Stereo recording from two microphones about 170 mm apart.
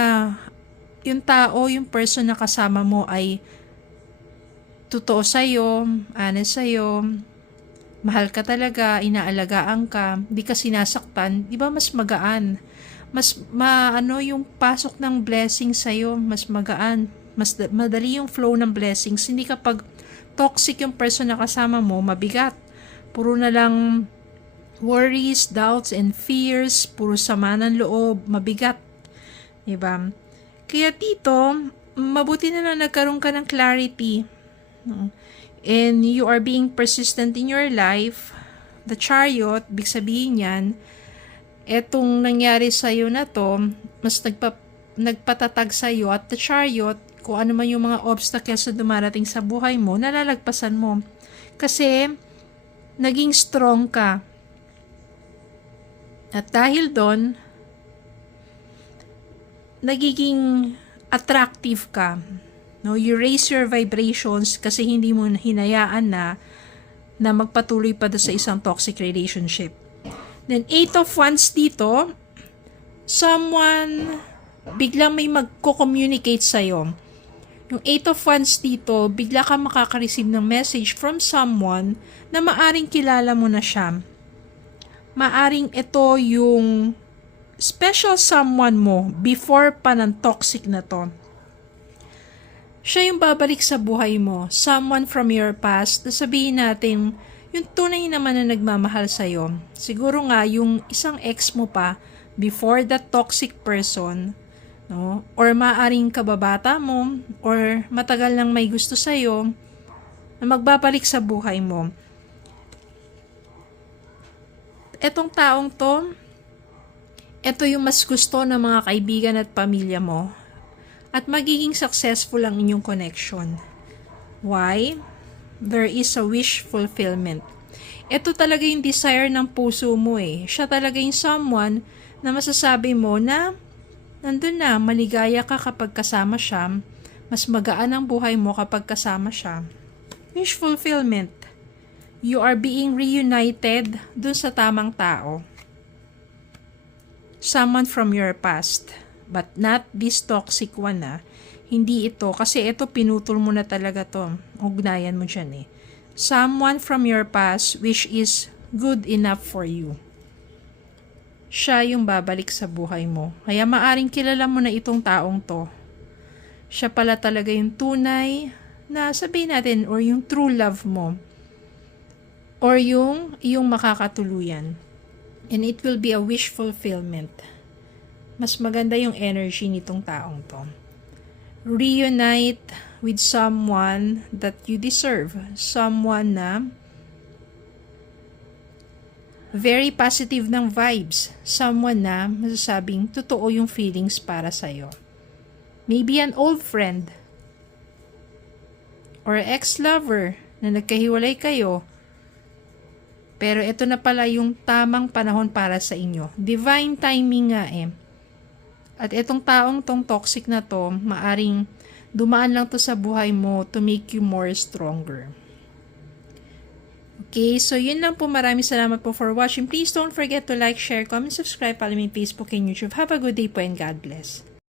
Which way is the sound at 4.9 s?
60° left (ahead or behind).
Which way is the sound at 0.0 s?
65° left (ahead or behind).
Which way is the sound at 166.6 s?
55° left (ahead or behind).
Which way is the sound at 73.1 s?
50° left (ahead or behind).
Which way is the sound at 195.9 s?
55° left (ahead or behind).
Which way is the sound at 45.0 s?
55° left (ahead or behind).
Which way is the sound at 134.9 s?
55° left (ahead or behind).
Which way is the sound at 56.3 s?
85° left.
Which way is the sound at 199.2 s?
50° left (ahead or behind).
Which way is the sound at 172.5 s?
55° left (ahead or behind).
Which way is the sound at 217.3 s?
55° left (ahead or behind).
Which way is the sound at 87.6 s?
80° left.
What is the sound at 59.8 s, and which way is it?
Speech, 90° left.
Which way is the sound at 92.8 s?
50° left (ahead or behind).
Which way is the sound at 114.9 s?
75° left (ahead or behind).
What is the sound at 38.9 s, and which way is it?
Speech, 70° left (ahead or behind).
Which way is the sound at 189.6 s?
55° left (ahead or behind).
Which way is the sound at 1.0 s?
65° left (ahead or behind).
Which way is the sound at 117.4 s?
55° left (ahead or behind).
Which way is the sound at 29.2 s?
90° left.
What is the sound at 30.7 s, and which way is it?
A woman's voice, 90° left.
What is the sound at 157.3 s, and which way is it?
A woman's voice, 65° left (ahead or behind).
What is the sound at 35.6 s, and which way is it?
Speech, 90° left.